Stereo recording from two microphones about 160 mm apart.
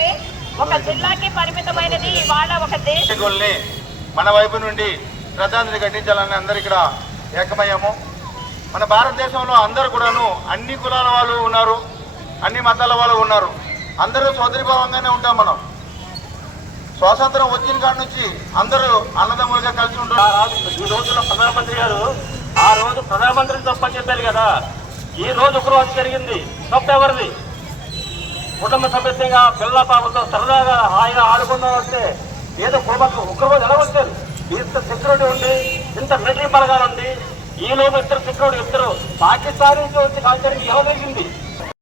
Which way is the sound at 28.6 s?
10° left (ahead or behind).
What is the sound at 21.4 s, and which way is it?
A man's voice, 10° left (ahead or behind).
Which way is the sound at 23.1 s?
10° left (ahead or behind).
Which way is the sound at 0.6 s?
10° right (ahead or behind).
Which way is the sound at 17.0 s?
25° left (ahead or behind).